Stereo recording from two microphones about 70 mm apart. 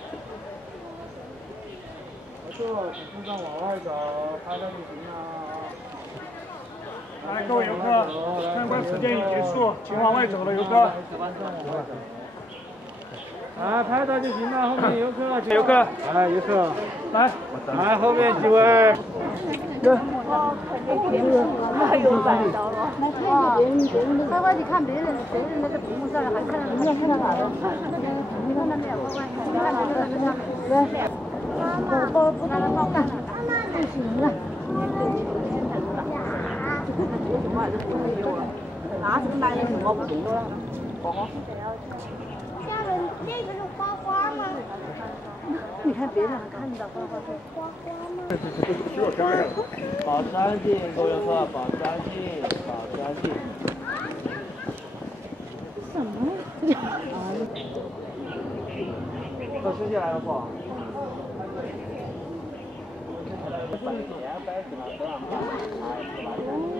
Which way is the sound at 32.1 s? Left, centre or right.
Left.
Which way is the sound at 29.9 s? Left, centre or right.
Left.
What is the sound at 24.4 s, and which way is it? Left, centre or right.
Speech, left.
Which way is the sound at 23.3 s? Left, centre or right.
Left.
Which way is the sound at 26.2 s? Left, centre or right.
Centre.